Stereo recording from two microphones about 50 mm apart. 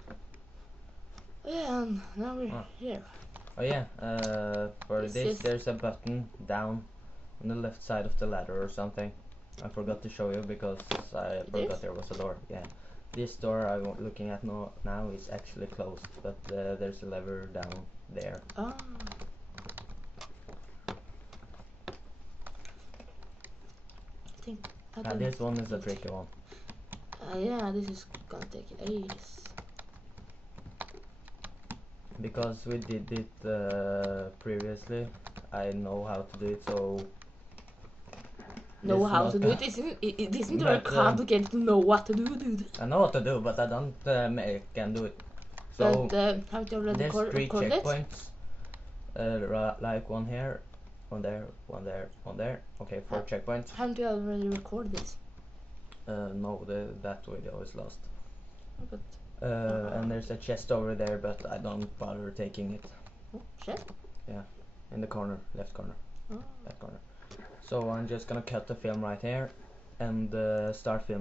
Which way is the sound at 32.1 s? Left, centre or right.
Right.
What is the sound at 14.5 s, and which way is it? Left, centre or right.
Speech, centre.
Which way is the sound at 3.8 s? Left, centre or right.
Left.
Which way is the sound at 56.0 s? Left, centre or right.
Centre.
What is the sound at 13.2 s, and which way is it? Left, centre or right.
Speech, left.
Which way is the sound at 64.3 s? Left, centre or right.
Centre.